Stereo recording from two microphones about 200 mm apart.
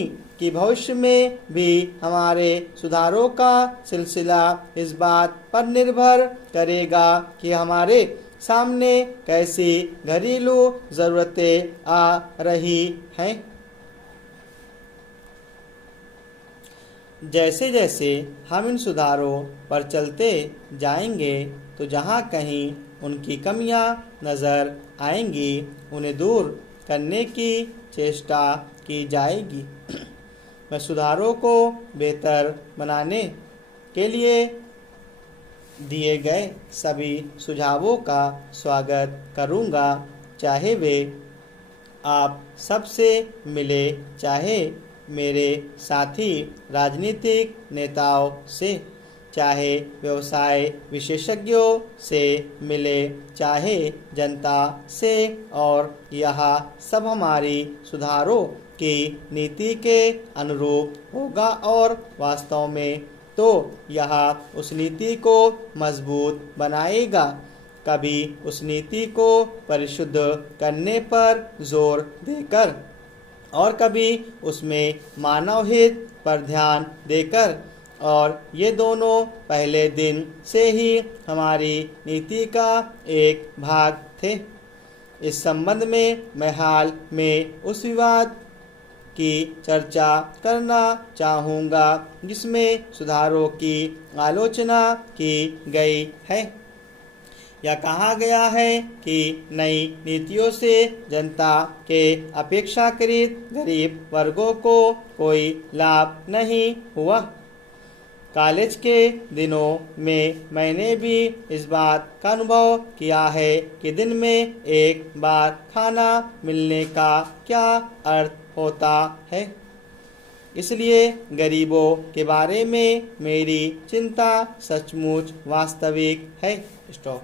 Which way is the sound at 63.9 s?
30° left (ahead or behind).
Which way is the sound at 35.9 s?
30° left (ahead or behind).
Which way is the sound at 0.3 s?
25° left (ahead or behind).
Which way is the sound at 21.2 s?
30° left (ahead or behind).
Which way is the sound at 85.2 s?
30° left (ahead or behind).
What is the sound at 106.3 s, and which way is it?
Speech, 30° left (ahead or behind).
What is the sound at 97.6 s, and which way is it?
Speech, 30° left (ahead or behind).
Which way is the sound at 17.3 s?
30° left (ahead or behind).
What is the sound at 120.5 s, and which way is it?
Speech, 30° left (ahead or behind).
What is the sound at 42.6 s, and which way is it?
Speech, 25° left (ahead or behind).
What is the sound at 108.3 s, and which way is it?
Speech, 30° left (ahead or behind).